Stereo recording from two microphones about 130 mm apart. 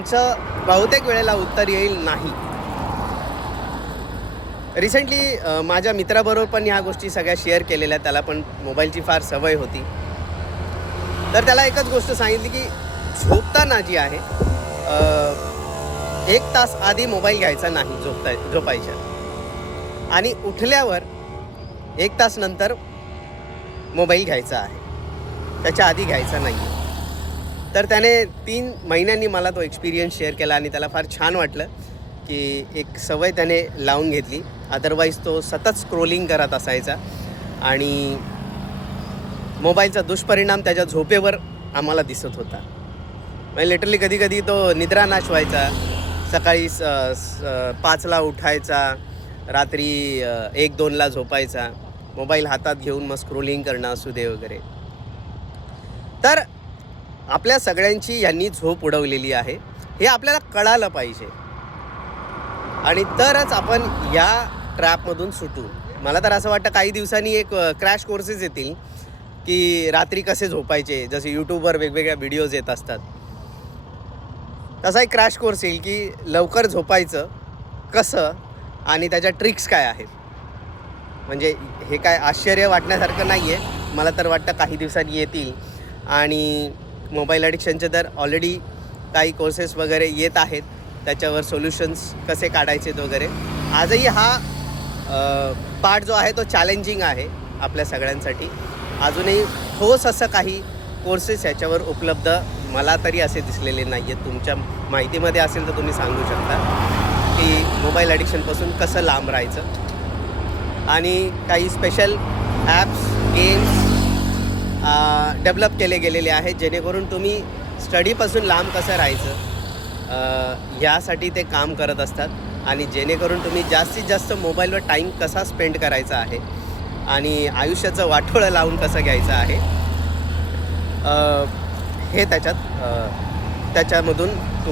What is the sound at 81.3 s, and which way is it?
Speech, 20° left (ahead or behind).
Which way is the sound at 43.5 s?
20° left (ahead or behind).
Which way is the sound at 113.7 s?
30° right (ahead or behind).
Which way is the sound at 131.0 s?
20° left (ahead or behind).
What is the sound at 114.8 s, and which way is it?
Speech, 25° left (ahead or behind).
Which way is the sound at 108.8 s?
25° left (ahead or behind).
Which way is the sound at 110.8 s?
20° left (ahead or behind).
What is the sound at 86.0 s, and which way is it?
Speech, 25° left (ahead or behind).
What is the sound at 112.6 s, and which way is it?
Vehicle, 20° left (ahead or behind).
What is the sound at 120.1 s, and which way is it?
Speech, 25° left (ahead or behind).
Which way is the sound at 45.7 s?
40° right (ahead or behind).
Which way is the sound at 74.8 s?
25° left (ahead or behind).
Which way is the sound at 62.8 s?
25° left (ahead or behind).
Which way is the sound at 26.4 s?
35° right (ahead or behind).